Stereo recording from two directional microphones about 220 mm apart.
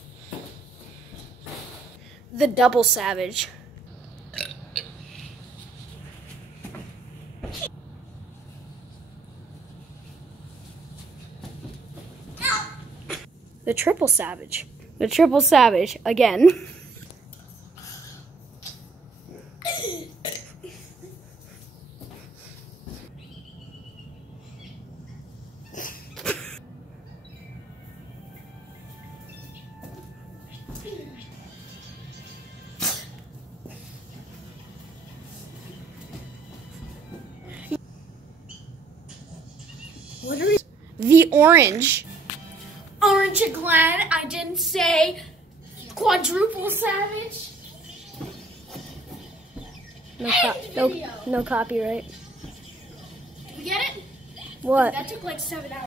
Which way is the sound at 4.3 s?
5° left (ahead or behind).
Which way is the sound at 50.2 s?
5° right (ahead or behind).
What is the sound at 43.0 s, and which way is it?
A woman's voice, centre (ahead or behind).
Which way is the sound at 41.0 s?
10° right (ahead or behind).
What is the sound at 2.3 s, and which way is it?
A woman's voice, centre (ahead or behind).